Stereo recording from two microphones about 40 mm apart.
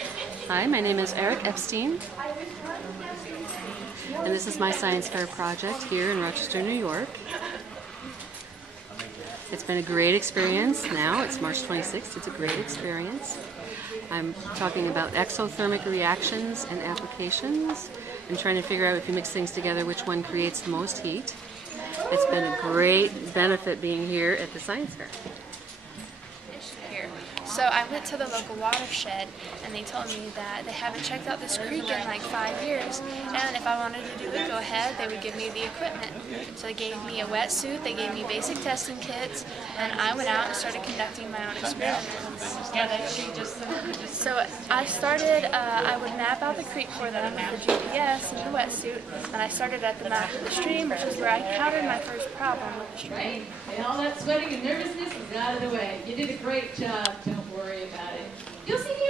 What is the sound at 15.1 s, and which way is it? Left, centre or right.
Speech, right.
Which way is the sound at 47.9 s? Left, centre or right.
Right.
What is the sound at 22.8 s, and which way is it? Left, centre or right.
A woman's voice, right.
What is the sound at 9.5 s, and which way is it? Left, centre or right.
A woman's voice, right.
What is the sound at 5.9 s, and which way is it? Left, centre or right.
Speech, right.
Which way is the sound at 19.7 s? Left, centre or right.
Right.